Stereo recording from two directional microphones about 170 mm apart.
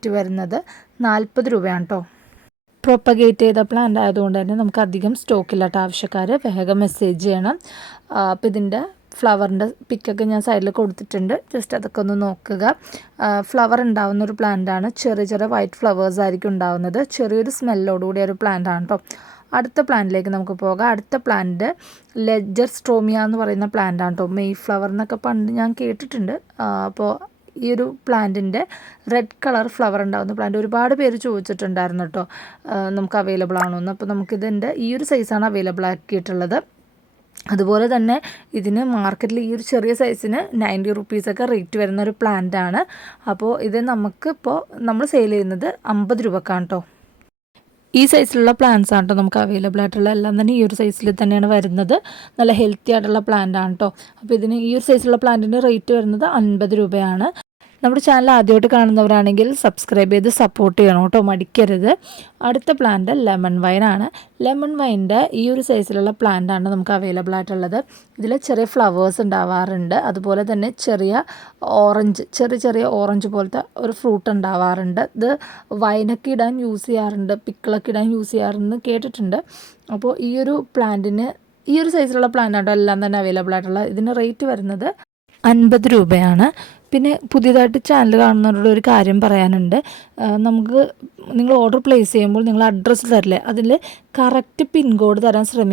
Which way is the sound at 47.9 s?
65° right (ahead or behind).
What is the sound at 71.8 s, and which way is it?
Speech, 25° right (ahead or behind).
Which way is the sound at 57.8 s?
50° right (ahead or behind).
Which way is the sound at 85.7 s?
75° right (ahead or behind).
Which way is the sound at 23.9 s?
20° right (ahead or behind).